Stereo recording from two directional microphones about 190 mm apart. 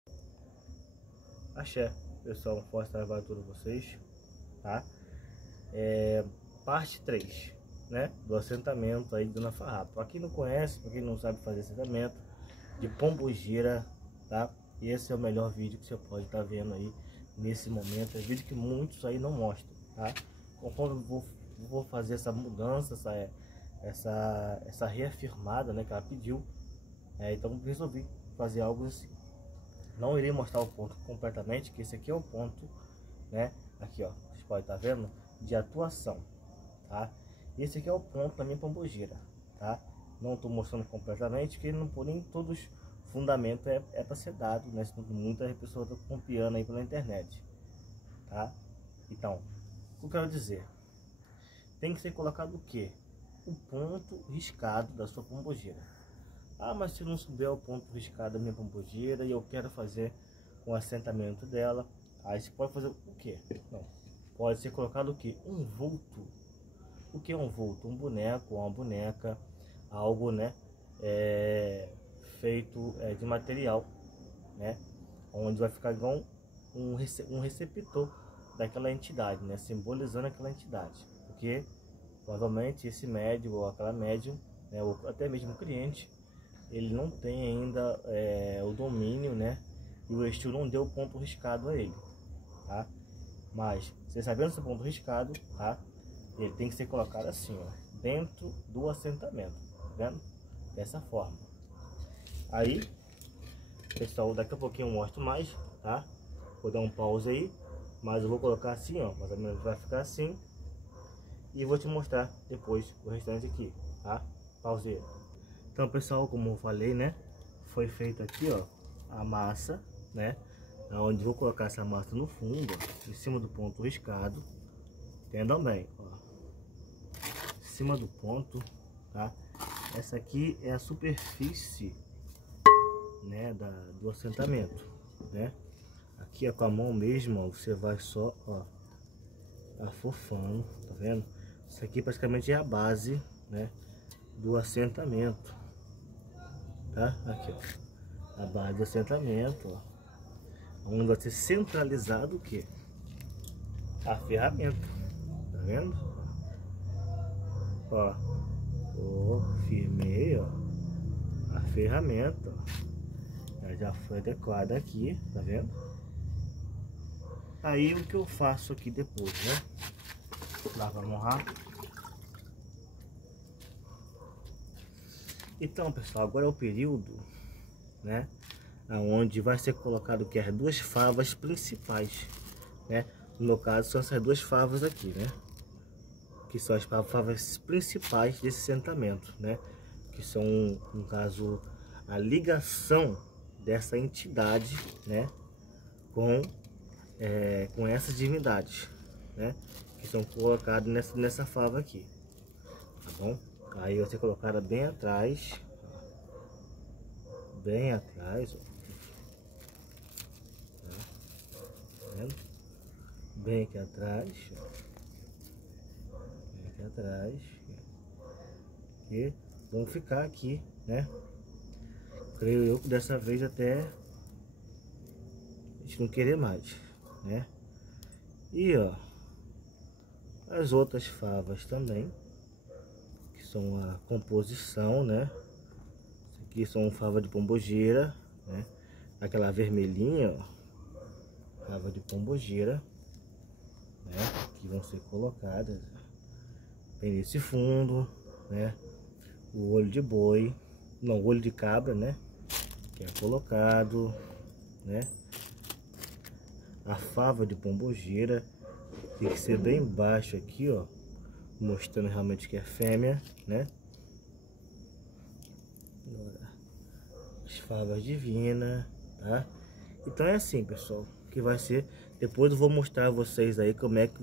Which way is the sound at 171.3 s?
15° right (ahead or behind).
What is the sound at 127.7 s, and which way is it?
Speech, 60° right (ahead or behind).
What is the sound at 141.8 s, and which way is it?
Speech, 60° right (ahead or behind).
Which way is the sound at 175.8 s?
50° right (ahead or behind).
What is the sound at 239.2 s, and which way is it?
Speech, 70° right (ahead or behind).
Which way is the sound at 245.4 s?
60° right (ahead or behind).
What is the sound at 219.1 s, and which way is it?
Speech, 55° right (ahead or behind).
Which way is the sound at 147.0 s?
70° right (ahead or behind).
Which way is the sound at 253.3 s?
65° right (ahead or behind).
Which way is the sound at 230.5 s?
60° right (ahead or behind).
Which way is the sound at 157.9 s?
60° right (ahead or behind).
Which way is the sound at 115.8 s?
55° right (ahead or behind).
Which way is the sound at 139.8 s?
60° right (ahead or behind).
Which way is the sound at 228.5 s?
60° right (ahead or behind).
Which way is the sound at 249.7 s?
60° right (ahead or behind).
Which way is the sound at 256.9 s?
65° right (ahead or behind).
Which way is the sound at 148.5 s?
60° right (ahead or behind).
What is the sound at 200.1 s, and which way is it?
Speech, 65° right (ahead or behind).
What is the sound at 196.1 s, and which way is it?
Speech, 70° right (ahead or behind).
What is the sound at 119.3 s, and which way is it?
Speech, 50° right (ahead or behind).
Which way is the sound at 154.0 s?
50° right (ahead or behind).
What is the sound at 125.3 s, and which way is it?
Speech, 55° right (ahead or behind).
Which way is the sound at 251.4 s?
65° right (ahead or behind).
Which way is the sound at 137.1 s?
60° right (ahead or behind).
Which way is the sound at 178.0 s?
60° right (ahead or behind).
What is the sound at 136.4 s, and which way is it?
Speech, 60° right (ahead or behind).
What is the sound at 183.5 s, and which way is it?
Speech, 60° right (ahead or behind).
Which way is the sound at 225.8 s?
60° right (ahead or behind).